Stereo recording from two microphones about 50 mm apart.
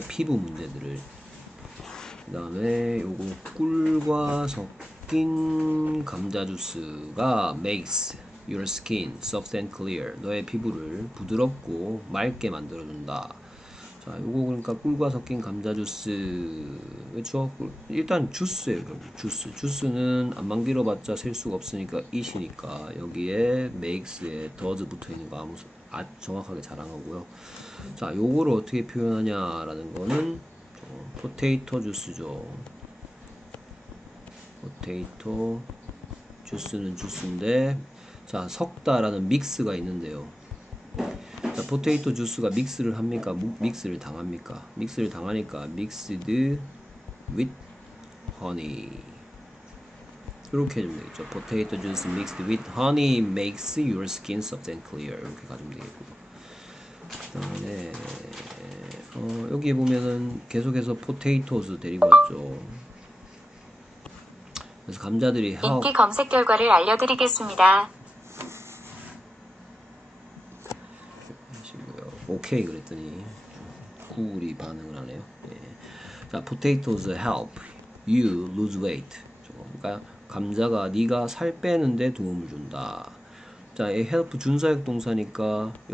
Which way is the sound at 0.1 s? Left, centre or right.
Centre.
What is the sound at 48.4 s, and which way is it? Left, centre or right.
Speech, centre.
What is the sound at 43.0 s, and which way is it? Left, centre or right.
Speech, centre.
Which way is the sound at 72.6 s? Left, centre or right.
Centre.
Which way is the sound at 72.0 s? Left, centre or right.
Centre.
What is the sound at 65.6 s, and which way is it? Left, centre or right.
Speech, right.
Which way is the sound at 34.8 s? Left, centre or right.
Centre.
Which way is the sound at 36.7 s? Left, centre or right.
Centre.